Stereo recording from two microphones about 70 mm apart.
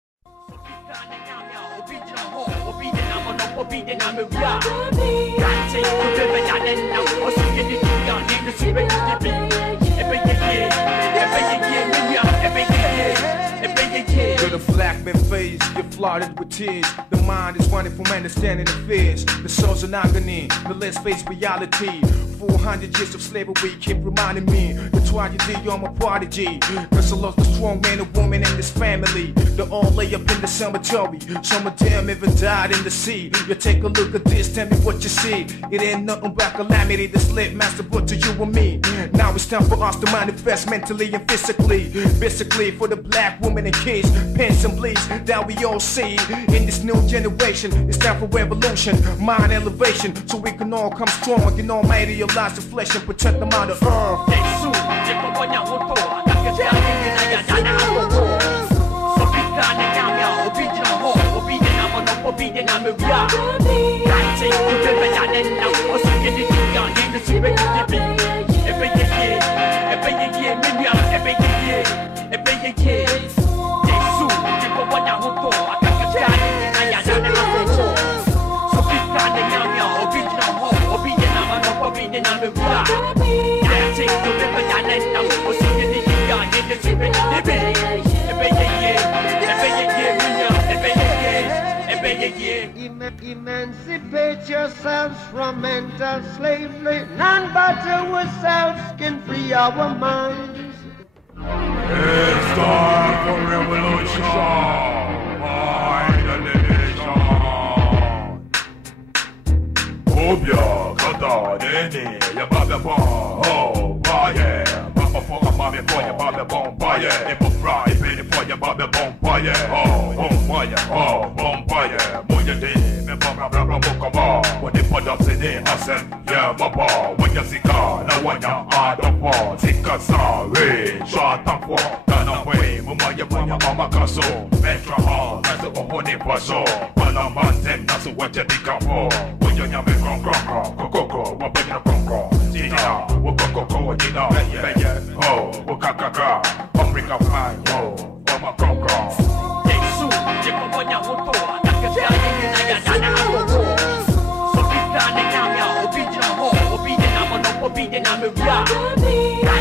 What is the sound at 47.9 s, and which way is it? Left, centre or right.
Music, right.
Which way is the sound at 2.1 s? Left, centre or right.
Right.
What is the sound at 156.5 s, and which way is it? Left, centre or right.
Music, right.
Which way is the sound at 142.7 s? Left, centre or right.
Right.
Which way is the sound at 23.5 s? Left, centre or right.
Right.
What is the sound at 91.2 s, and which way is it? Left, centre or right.
Music, right.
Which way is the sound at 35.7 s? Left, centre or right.
Right.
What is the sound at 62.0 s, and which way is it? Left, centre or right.
Music, right.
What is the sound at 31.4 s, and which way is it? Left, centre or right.
Music, right.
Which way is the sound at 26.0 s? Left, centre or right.
Right.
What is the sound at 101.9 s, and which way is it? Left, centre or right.
Music, right.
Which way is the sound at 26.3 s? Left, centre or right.
Right.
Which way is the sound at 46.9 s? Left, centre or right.
Right.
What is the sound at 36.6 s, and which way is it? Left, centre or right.
Music, right.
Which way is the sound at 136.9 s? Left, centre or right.
Right.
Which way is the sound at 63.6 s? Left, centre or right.
Right.